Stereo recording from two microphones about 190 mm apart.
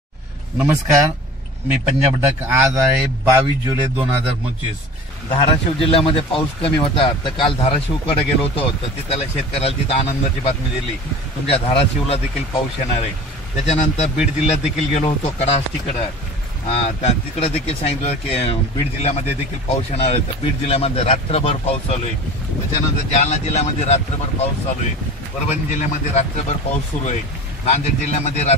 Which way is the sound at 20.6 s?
30° left (ahead or behind).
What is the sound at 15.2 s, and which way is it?
Speech, 35° left (ahead or behind).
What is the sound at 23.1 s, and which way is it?
Speech, 35° left (ahead or behind).